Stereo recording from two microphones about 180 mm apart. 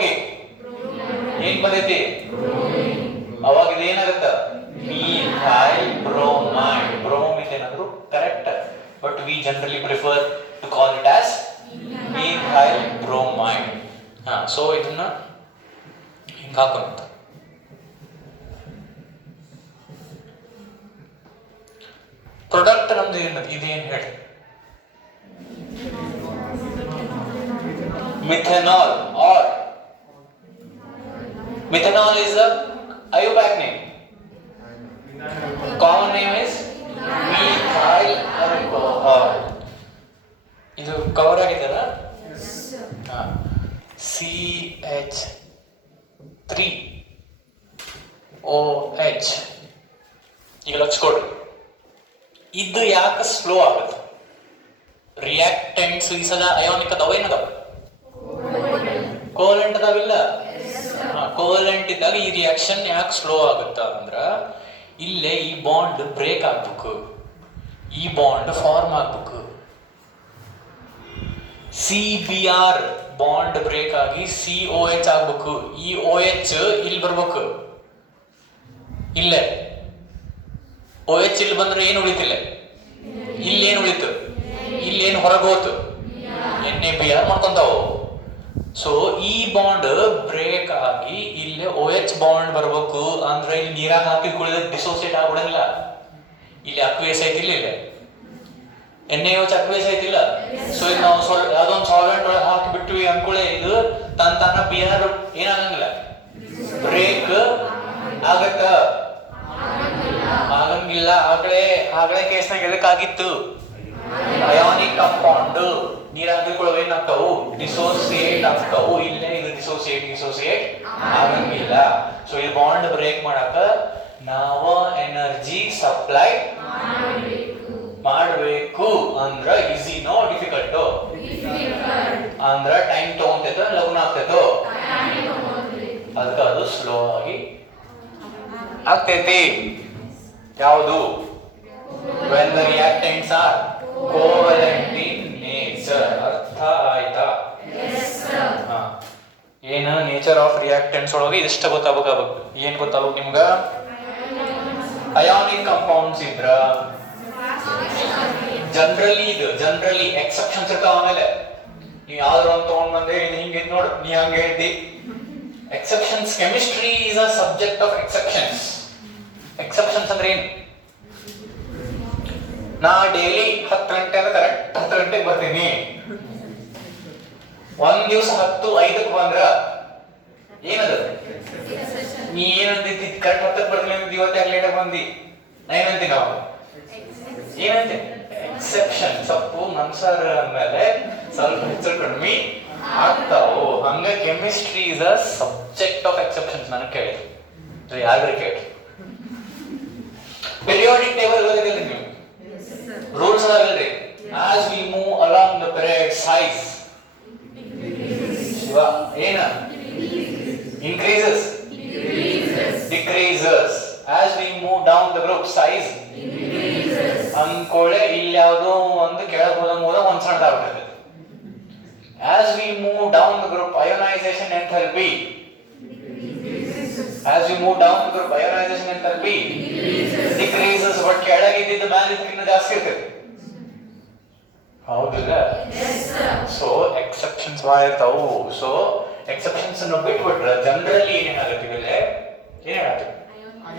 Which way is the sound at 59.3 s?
35° left (ahead or behind).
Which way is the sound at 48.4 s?
20° left (ahead or behind).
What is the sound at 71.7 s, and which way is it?
A man's voice, 35° left (ahead or behind).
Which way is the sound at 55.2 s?
30° left (ahead or behind).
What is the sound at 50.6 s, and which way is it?
Speech, 30° left (ahead or behind).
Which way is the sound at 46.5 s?
20° left (ahead or behind).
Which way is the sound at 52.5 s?
35° left (ahead or behind).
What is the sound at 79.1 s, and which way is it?
A man's voice, 25° left (ahead or behind).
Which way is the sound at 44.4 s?
20° left (ahead or behind).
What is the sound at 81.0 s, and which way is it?
A man's voice, 30° left (ahead or behind).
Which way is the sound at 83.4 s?
30° left (ahead or behind).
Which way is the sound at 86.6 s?
25° left (ahead or behind).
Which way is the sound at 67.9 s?
30° left (ahead or behind).